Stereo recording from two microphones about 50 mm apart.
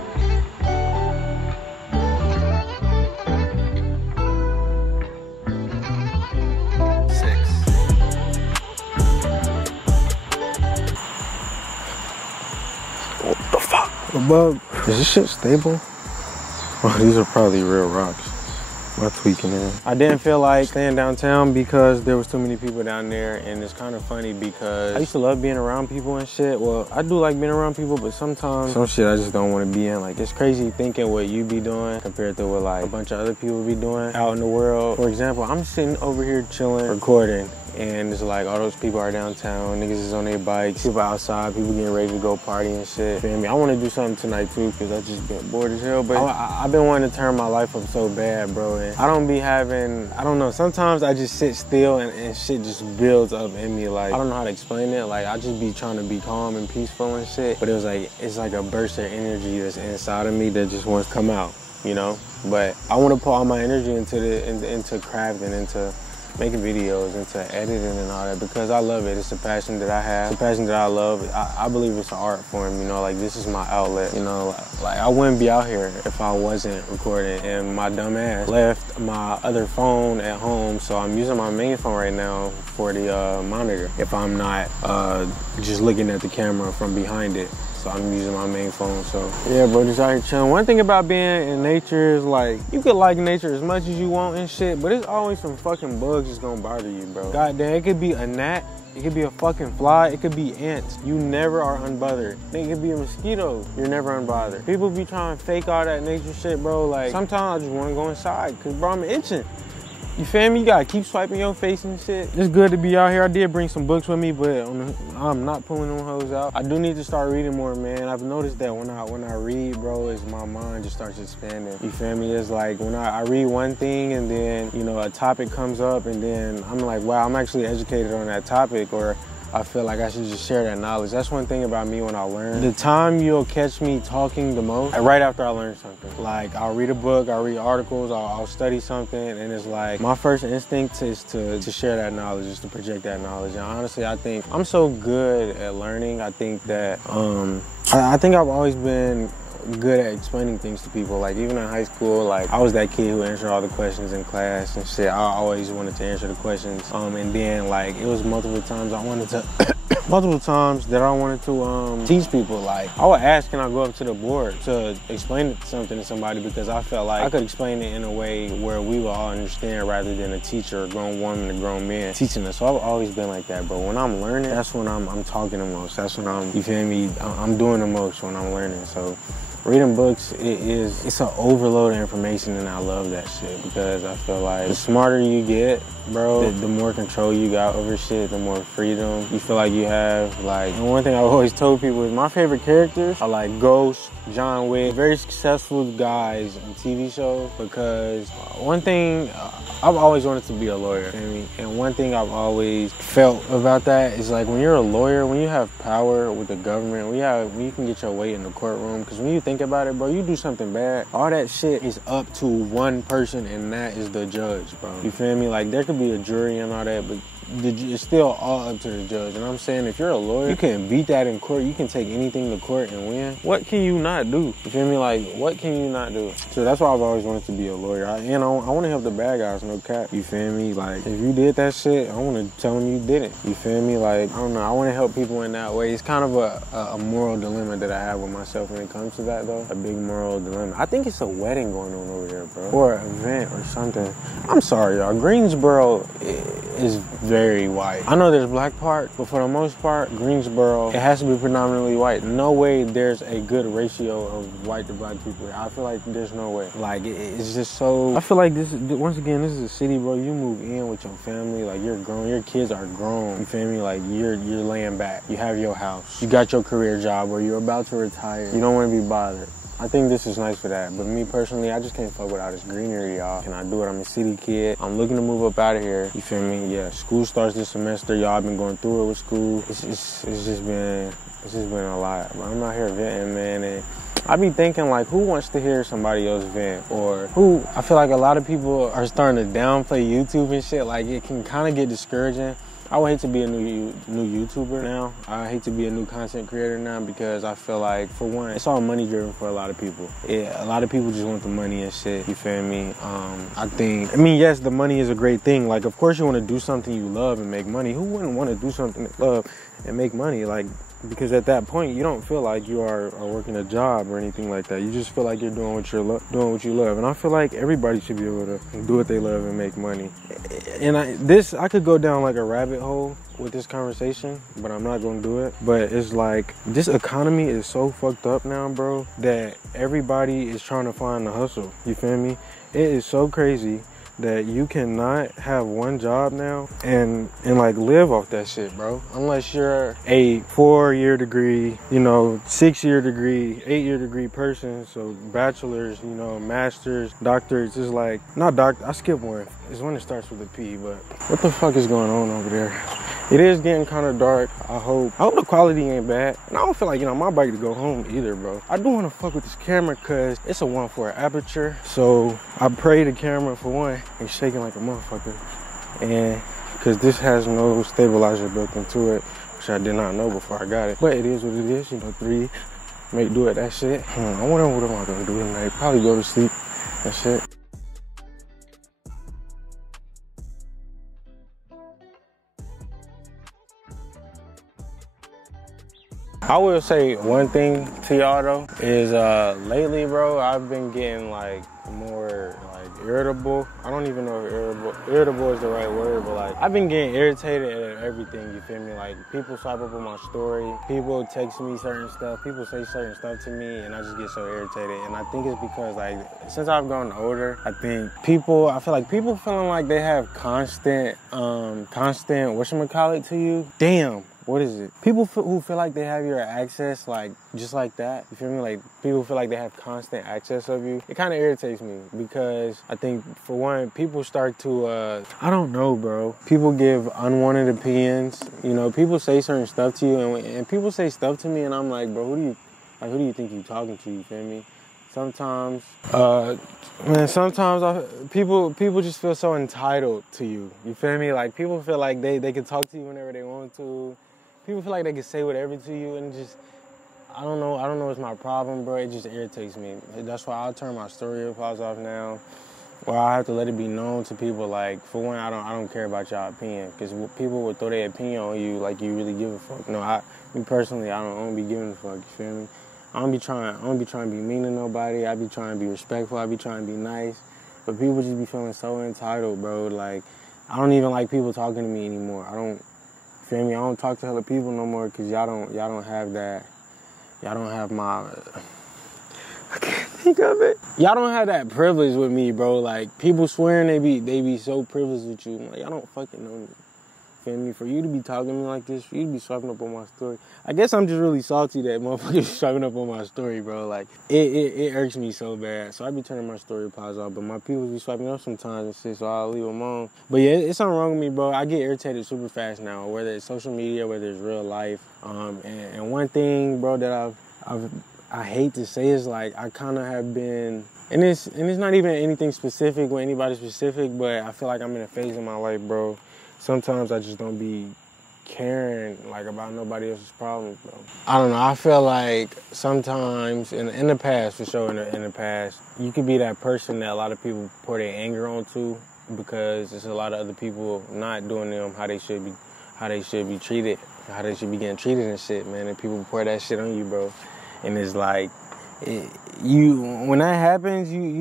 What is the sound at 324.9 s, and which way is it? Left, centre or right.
Speech, centre.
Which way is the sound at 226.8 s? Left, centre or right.
Right.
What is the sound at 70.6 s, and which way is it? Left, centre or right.
Speech, centre.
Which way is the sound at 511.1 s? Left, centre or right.
Centre.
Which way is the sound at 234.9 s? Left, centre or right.
Centre.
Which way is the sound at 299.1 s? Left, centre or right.
Right.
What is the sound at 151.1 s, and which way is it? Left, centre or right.
Speech, centre.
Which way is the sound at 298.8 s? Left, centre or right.
Right.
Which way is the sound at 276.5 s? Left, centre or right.
Right.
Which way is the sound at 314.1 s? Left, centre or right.
Centre.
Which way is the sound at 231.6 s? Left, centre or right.
Centre.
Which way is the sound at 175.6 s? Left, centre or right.
Right.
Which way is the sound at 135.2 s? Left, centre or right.
Centre.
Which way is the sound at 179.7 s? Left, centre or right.
Right.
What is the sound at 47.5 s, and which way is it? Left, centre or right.
Speech, right.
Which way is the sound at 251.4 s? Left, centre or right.
Centre.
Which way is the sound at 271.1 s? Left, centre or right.
Centre.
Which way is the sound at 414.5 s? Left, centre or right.
Right.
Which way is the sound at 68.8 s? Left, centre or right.
Centre.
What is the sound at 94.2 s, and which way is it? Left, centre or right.
Speech, centre.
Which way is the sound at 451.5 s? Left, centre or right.
Right.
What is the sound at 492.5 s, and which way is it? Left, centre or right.
A man's voice, right.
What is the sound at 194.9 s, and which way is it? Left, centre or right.
Speech, right.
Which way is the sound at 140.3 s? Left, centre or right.
Right.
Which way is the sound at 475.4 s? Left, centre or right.
Right.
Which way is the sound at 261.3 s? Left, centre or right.
Right.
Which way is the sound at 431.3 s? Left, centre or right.
Right.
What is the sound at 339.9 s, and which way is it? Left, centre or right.
Speech, centre.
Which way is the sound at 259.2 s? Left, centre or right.
Centre.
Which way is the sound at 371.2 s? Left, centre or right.
Right.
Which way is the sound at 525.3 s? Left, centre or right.
Right.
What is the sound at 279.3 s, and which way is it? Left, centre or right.
Speech, right.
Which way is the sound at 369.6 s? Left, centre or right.
Centre.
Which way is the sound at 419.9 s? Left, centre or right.
Right.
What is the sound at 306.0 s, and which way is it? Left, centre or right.
Speech, centre.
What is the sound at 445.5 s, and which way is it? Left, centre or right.
Speech, right.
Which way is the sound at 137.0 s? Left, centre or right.
Centre.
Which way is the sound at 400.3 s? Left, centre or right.
Right.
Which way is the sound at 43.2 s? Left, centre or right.
Right.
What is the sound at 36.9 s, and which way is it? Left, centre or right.
Speech, centre.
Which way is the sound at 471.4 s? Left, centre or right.
Right.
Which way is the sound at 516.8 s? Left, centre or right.
Right.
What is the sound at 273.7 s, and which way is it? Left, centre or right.
Speech, right.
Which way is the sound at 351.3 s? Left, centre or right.
Right.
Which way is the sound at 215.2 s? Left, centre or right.
Right.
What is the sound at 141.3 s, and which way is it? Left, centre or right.
Speech, centre.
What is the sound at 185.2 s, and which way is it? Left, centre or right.
Speech, right.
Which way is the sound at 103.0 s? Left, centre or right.
Right.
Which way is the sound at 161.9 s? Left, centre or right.
Centre.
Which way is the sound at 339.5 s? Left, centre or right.
Right.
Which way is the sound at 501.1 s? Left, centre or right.
Centre.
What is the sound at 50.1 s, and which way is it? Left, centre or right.
Speech, centre.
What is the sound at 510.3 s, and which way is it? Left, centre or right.
Speech, right.